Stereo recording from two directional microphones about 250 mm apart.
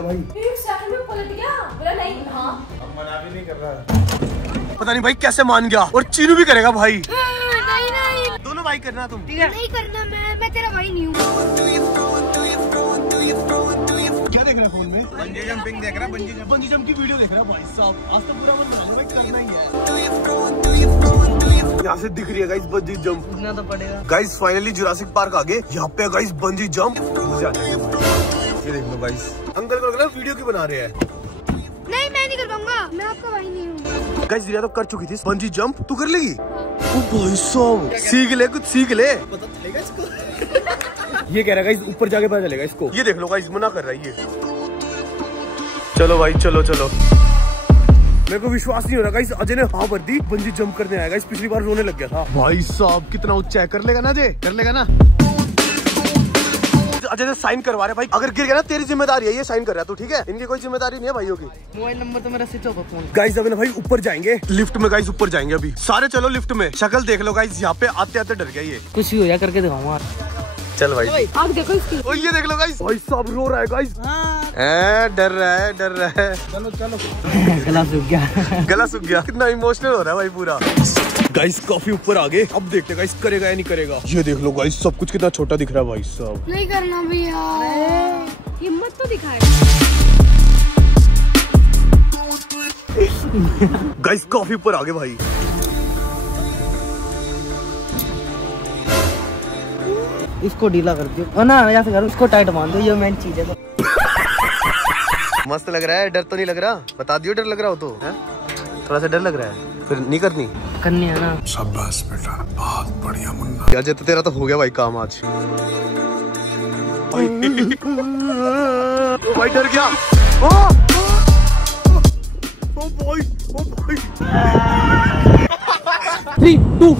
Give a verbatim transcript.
भाई एक सेकंड में पलट गया। बोला नहीं। हाँ अब मना भी नहीं कर रहा। पता नहीं भाई कैसे मान गया और चीनू भी करेगा भाई। नहीं नहीं दोनों भाई करना तुम। ठीक है नहीं करना, मैं मैं तेरा भाई नहीं हूँ। क्या देख रहा है फोन में? बंजी जंपिंग देख रहा है। बंजी बंजी जंप की वीडियो देख रहा है भाई साहब। आज तो पूरा मन भाई करना ही है। यहाँ से दिख रही है गाइस बंजी जंप। इतना तो पड़ेगा गाइस। फाइनली जुरासिक पार्क आ गए। यहाँ पे गाइस बंजी जंप। ये देख लो गाइस, अंकल को लग रहा है वीडियो क्यों बना रहे हैं। नहीं मैं नहीं कर पाऊंगा, मैं आपका भाई नहीं हूँ। गाइस रिया तो कर चुकी थी बंजी जंप, तू कर लेगी? ओ भाई साहब सीख ले, कुछ सीख ले, पता चलेगा इसको। ये कह रहा है गाइस ऊपर जाके पता चलेगा इसको। ये देख लो गाइस मना कर रहा है ये। चलो भाई चलो चलो। मेरे को विश्वास नहीं हो रहा गाइस, अजय ने हाँ भर दी, बंजी जंप करने आया गाइस। पिछली बार रोने लग गया था। भाई साहब कितना ऊंचा है, कर लेगा ना अजय? कर लेगा ना? अजय से साइन करवा रहे भाई, अगर गिर गया ना तेरी जिम्मेदारी है। ये साइन कर रहा है तू, ठीक है? इनकी कोई जिम्मेदारी नहीं है भाइयों की। मोबाइल नंबर तो मेरा स्विच ऑफ है फोन। गाइस अभी ना भाई ऊपर जाएंगे लिफ्ट में। गाइस ऊपर जाएंगे अभी सारे, चलो लिफ्ट में। शक्ल देख लो गाइस, यहाँ पे आते आते डर गया ये। कुछ भी हो जाए करके दिखाऊंगा। चल भाई आप देखो इसकी। ओ ये देख लो गाइस, भाई सब रो रहा है गाइस। हाँ। डर रहा है डर रहा है। चलो चलो। गला सूख गया गला सूख गया। कितना इमोशनल हो रहा है भाई पूरा। गाइस काफी ऊपर आ गए, अब देखते गाइस करेगा या नहीं करेगा। ये देख लो गाइस सब कुछ कितना छोटा दिख रहा है भाई साहब। नहीं करना भैया, हिम्मत तो दिखाए। गाइस काफी ऊपर आ गए भाई। इसको ढीला कर दियो ना, या फिर इसको टाइट बांध दो, ये मेन चीज है। तो मस्त लग रहा है, डर तो नहीं लग रहा? बता दियो डर लग रहा हो तो है? थोड़ा सा डर लग रहा है, फिर नहीं करनी करनी है ना। शाबाश बेटा, बहुत बढ़िया मुन्ना। अजय तो तेरा तो हो गया भाई काम आज। भाई भाई डर गया। ओ ओ भाई ओ भाई। Three to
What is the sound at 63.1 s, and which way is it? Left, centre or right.
Speech, centre.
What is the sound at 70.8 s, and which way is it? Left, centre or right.
Speech, centre.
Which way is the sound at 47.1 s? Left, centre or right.
Centre.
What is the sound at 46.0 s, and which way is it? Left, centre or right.
Speech, centre.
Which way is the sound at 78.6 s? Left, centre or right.
Centre.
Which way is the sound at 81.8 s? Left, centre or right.
Centre.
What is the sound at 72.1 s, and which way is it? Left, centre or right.
Speech, centre.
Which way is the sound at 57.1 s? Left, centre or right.
Centre.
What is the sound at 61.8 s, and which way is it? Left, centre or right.
A man's voice, left.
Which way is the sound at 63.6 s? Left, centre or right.
Centre.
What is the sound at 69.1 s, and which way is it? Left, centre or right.
Speech, centre.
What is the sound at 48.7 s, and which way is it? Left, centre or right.
Speech, centre.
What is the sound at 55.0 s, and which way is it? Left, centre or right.
Speech, centre.